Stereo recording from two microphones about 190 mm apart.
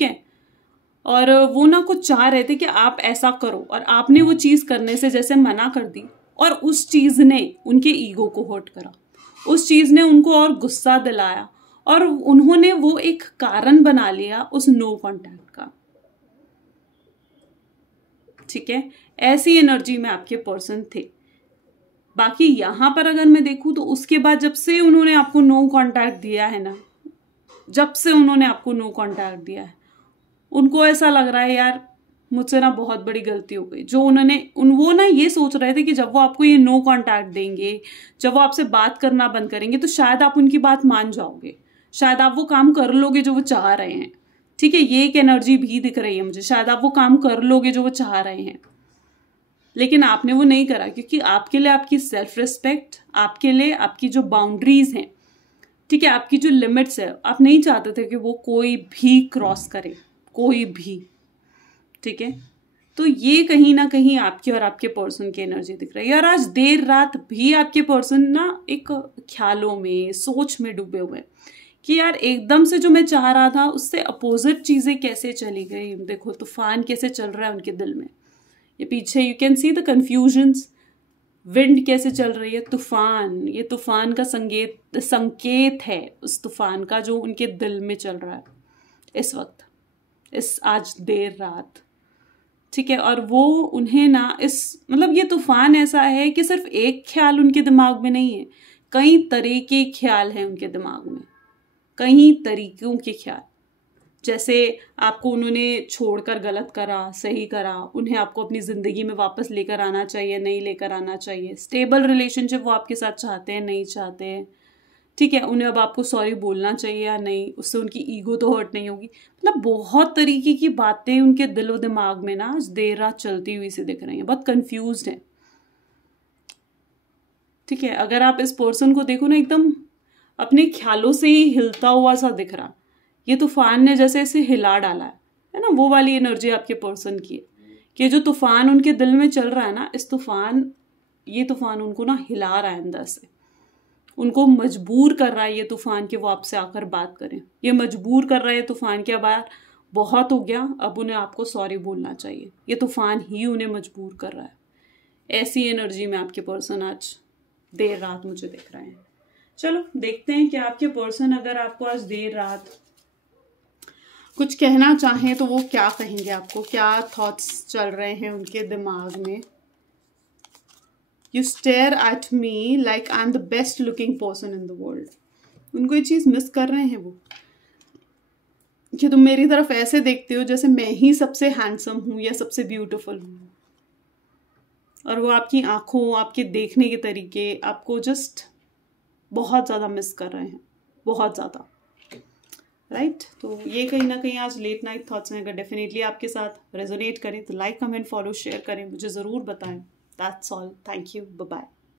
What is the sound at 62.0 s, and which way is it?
A woman's voice, 50° right (ahead or behind).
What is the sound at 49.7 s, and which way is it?
Speech, 55° right (ahead or behind).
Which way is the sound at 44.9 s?
55° right (ahead or behind).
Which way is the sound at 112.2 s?
55° right (ahead or behind).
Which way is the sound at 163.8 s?
40° right (ahead or behind).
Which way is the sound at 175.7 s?
45° right (ahead or behind).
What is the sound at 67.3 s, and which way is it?
A woman's voice, 55° right (ahead or behind).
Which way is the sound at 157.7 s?
50° right (ahead or behind).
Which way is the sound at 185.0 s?
50° right (ahead or behind).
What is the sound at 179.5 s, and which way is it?
A woman's voice, 50° right (ahead or behind).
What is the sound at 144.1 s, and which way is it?
Speech, 50° right (ahead or behind).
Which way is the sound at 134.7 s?
50° right (ahead or behind).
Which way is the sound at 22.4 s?
55° right (ahead or behind).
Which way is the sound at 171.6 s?
45° right (ahead or behind).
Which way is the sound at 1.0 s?
50° right (ahead or behind).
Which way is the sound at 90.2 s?
50° right (ahead or behind).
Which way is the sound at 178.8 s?
55° right (ahead or behind).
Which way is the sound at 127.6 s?
55° right (ahead or behind).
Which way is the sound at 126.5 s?
55° right (ahead or behind).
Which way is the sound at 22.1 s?
50° right (ahead or behind).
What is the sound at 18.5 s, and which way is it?
A woman's voice, 50° right (ahead or behind).